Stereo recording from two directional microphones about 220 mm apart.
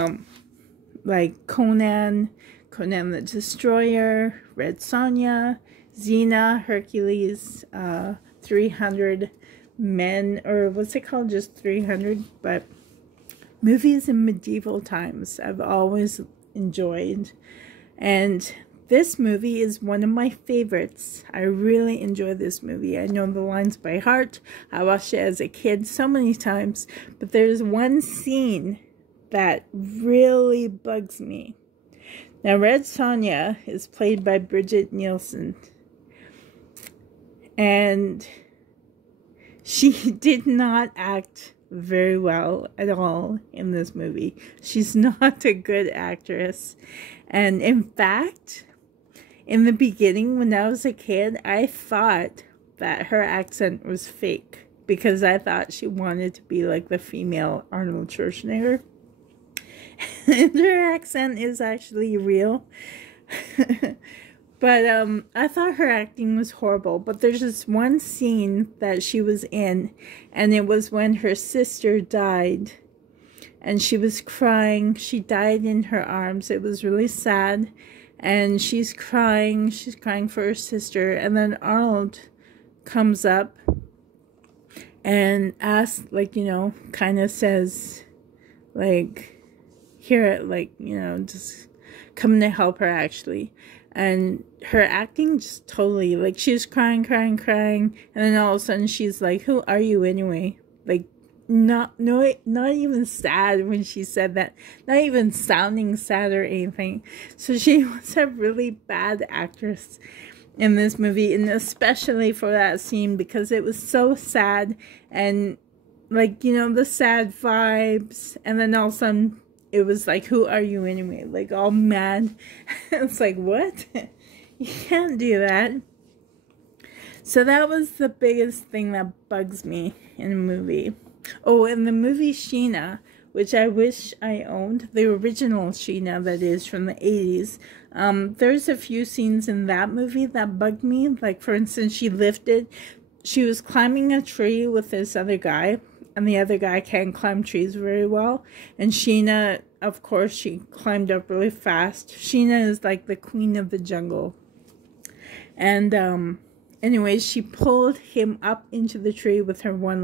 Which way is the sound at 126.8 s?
45° right (ahead or behind).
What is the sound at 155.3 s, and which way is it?
Speech, 50° right (ahead or behind).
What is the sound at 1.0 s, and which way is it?
Speech, 35° right (ahead or behind).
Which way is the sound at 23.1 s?
40° right (ahead or behind).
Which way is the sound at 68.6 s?
40° right (ahead or behind).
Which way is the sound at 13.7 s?
40° right (ahead or behind).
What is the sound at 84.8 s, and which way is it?
Speech, 40° right (ahead or behind).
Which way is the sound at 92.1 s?
40° right (ahead or behind).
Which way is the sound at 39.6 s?
35° right (ahead or behind).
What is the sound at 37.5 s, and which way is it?
Speech, 35° right (ahead or behind).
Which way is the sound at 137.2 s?
45° right (ahead or behind).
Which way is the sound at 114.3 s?
45° right (ahead or behind).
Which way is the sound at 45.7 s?
40° right (ahead or behind).